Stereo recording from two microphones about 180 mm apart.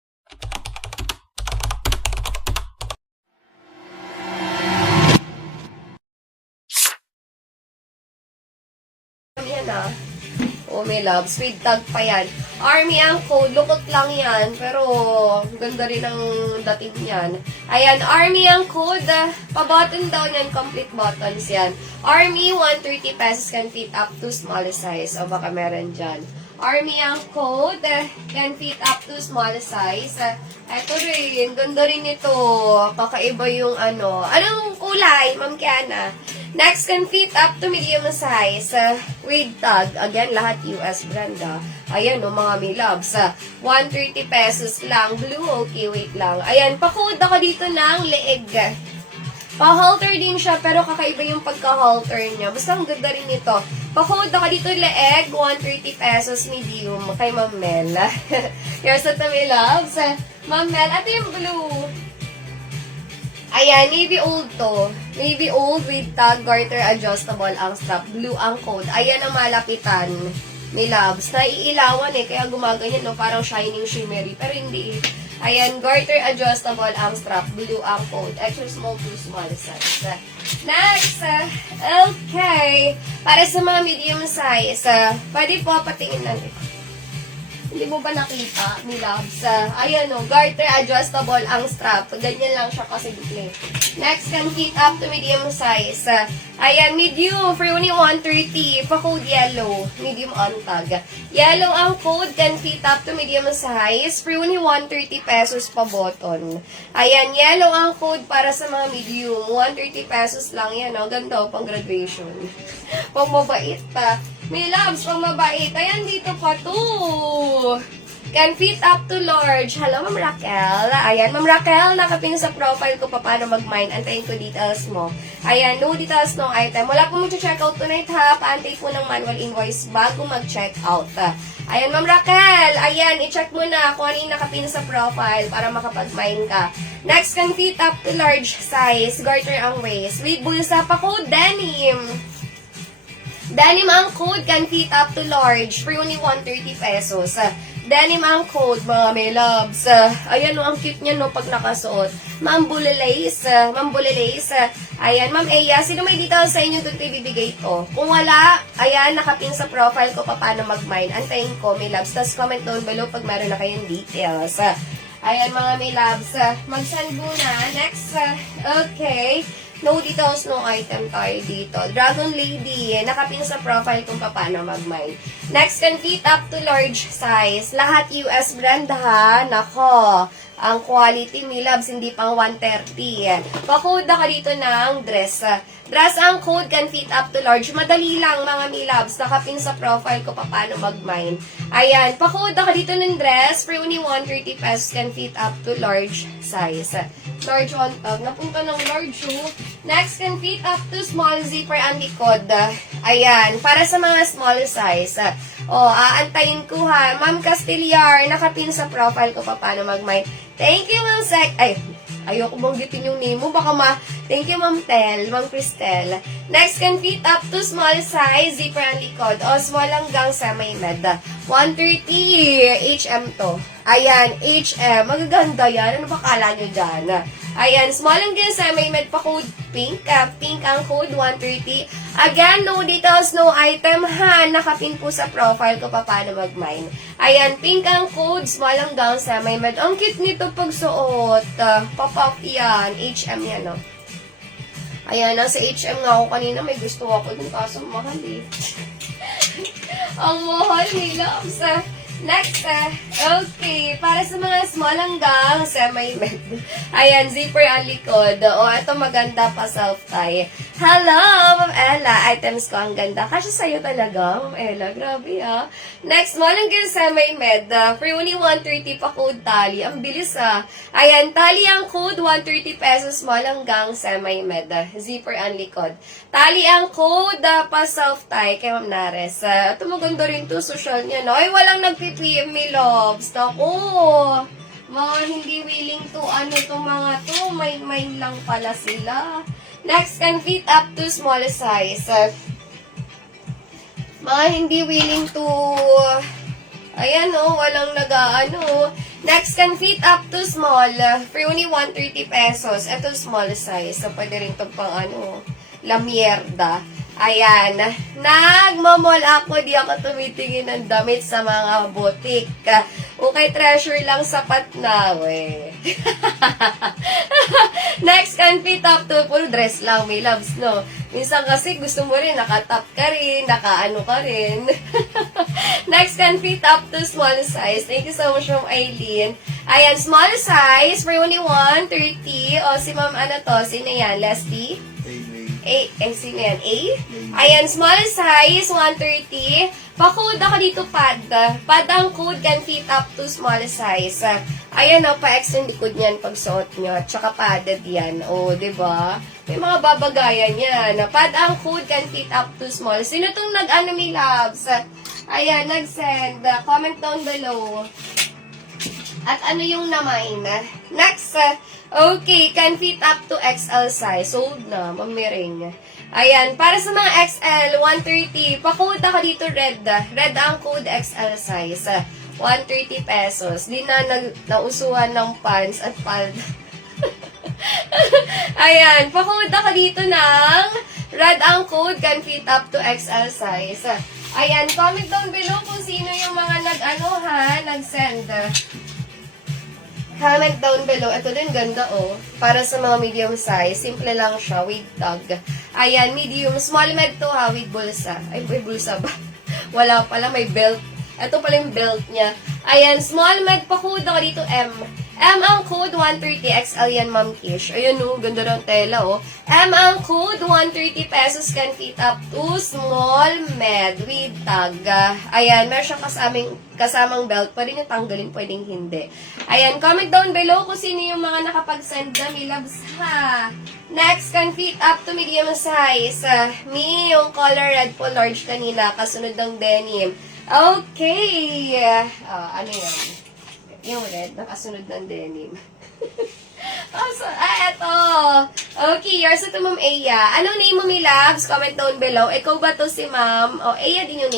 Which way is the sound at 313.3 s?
10° right (ahead or behind).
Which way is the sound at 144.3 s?
10° right (ahead or behind).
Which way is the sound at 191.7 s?
15° right (ahead or behind).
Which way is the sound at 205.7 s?
15° right (ahead or behind).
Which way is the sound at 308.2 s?
10° right (ahead or behind).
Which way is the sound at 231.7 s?
15° right (ahead or behind).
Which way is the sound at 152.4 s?
10° right (ahead or behind).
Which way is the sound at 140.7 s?
10° right (ahead or behind).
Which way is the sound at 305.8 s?
10° right (ahead or behind).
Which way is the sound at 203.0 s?
15° right (ahead or behind).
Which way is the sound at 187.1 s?
10° right (ahead or behind).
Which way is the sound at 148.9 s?
10° right (ahead or behind).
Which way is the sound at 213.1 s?
15° right (ahead or behind).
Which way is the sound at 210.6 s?
10° right (ahead or behind).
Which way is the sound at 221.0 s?
15° right (ahead or behind).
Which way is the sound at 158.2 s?
15° right (ahead or behind).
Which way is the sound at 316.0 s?
10° right (ahead or behind).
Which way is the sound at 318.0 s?
10° right (ahead or behind).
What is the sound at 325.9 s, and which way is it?
Speech, 10° right (ahead or behind).